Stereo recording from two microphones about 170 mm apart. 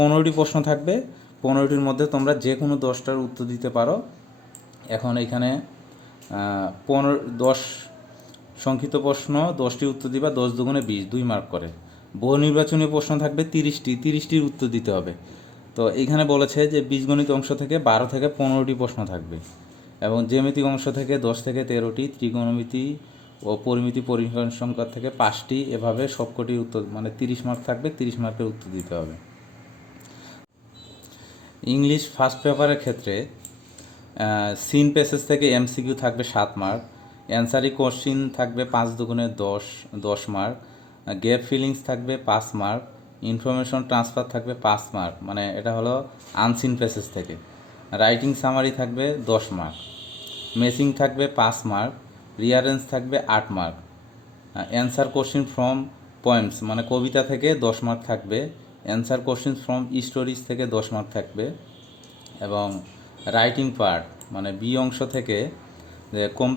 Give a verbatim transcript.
পনেরোটি প্রশ্ন থাকবে, পনেরোটির মধ্যে তোমরা যে কোনো দশটার উত্তর দিতে পারো। এখন এখানে পনেরো দশ সংক্ষিপ্ত প্রশ্ন দশটি উত্তর দিবা, দশ দুগুণে বিশ, দুই মার্ক করে। বহু নির্বাচনী প্রশ্ন থাকবে তিরিশটি, তিরিশটির উত্তর দিতে হবে। তো এখানে বলেছে যে বীজগণিত অংশ থেকে বারো থেকে পনেরোটি প্রশ্ন থাকবে এবং জ্যামিতিক অংশ থেকে দশ থেকে তেরোটি, ত্রিকোণমিতি ও পরিমিতি পরিমাণ সংখ্যা থেকে পাঁচটি, এভাবে সবকটির উত্তর মানে তিরিশ মার্ক থাকবে, তিরিশ মার্কের উত্তর দিতে হবে। ইংলিশ ফার্স্ট পেপারের ক্ষেত্রে সিন প্যাসেজ থেকে এমসিকিউ থাকবে সাত মার্ক, অ্যান্সারিং কোশ্চিন থাকবে পাঁচ দুগুণে দশ, দশ মার্ক, গ্যাপ ফিলিংস থাকবে পাঁচ মার্ক, ইনফরমেশন ট্রান্সফার থাকবে পাঁচ মার্ক, মানে এটা হলো আনসিন প্যাসেজ থেকে। রাইটিং সামারি থাকবে দশ মার্ক, মেসিং থাকবে পাঁচ মার্ক, রিয়ারেন্স থাকবে আট mark, answer question from poems মানে কবিতা থেকে দশ মার্ক থাকবে, অ্যান্সার কোশ্চিন ফ্রম স্টোরিজ থেকে দশ মার্ক থাকবে এবং রাইটিং পার্ট মানে বি অংশ থেকে যে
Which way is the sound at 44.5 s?
25° left (ahead or behind).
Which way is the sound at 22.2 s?
25° left (ahead or behind).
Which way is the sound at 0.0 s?
30° left (ahead or behind).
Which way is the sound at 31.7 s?
30° left (ahead or behind).